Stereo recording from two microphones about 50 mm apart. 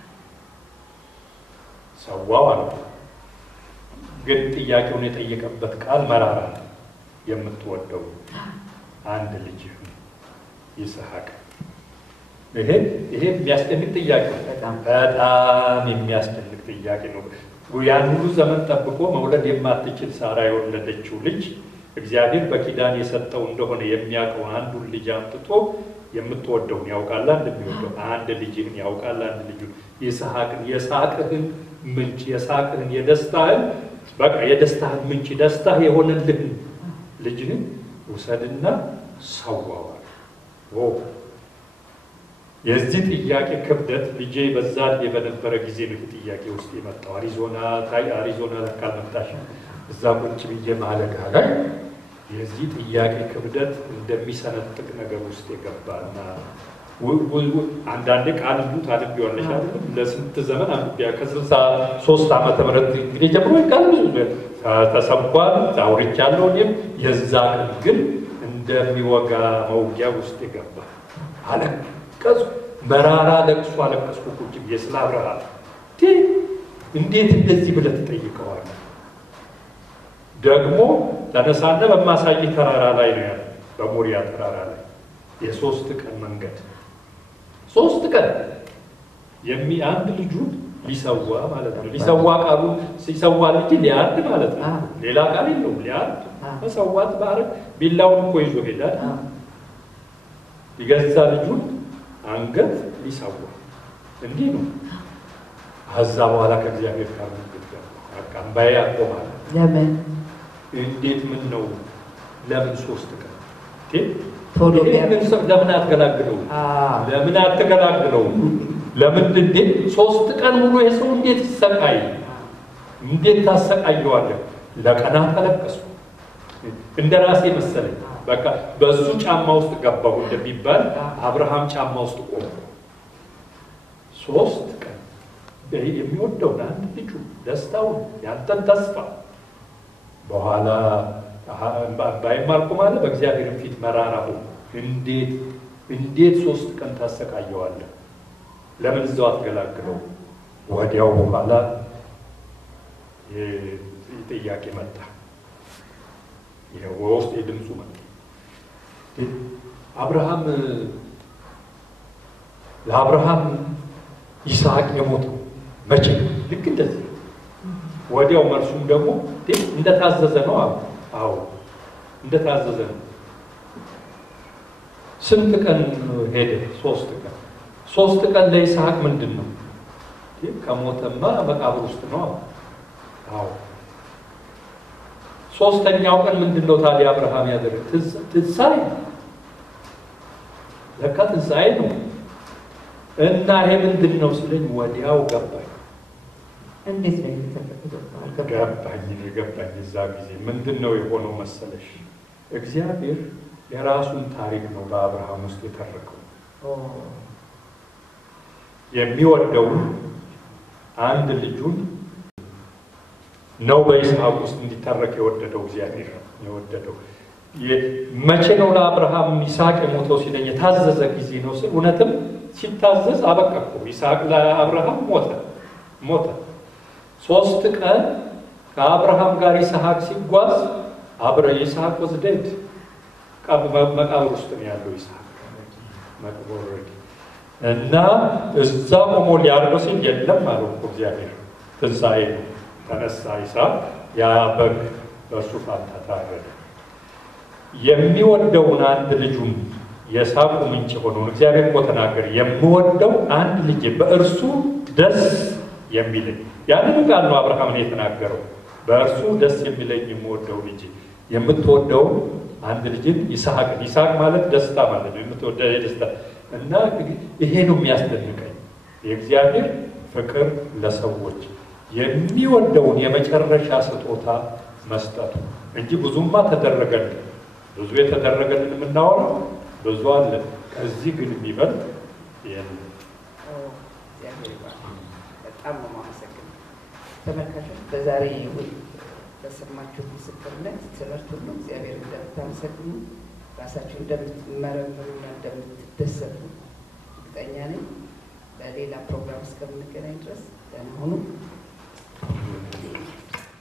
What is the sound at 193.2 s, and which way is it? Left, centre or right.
A woman's voice, left.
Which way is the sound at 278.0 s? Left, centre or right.
Left.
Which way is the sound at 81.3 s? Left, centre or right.
Left.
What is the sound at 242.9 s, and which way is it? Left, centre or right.
A man's voice, centre.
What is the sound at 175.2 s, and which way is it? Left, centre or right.
Speech, left.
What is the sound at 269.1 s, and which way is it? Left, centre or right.
A man's voice, left.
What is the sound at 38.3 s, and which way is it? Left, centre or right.
Speech, left.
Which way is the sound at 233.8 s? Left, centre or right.
Centre.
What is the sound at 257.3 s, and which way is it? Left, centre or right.
A man's voice, left.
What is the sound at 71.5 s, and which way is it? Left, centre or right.
Speech, left.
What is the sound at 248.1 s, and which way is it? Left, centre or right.
A man's voice, left.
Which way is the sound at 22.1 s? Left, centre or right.
Left.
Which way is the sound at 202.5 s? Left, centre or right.
Left.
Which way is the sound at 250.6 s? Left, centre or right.
Left.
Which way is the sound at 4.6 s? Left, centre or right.
Left.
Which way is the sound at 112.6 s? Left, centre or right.
Centre.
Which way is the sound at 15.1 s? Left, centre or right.
Left.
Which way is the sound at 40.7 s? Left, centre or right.
Centre.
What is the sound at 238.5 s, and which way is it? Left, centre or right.
A man's voice, left.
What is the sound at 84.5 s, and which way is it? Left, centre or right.
A man's voice, centre.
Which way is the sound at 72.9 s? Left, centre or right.
Left.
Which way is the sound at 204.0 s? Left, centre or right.
Centre.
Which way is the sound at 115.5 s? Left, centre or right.
Left.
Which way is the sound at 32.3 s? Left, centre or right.
Right.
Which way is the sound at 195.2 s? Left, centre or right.
Centre.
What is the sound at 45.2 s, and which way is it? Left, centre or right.
A man's voice, centre.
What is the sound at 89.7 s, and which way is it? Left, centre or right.
A man's voice, centre.